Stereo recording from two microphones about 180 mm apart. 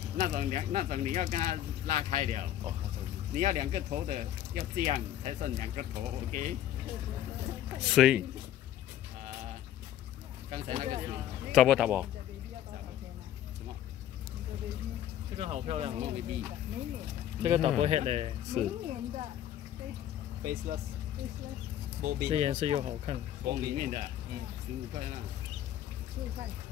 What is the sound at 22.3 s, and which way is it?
Speech, 35° right (ahead or behind).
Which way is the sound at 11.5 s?
Centre (ahead or behind).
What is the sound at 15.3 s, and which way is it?
Speech, 35° right (ahead or behind).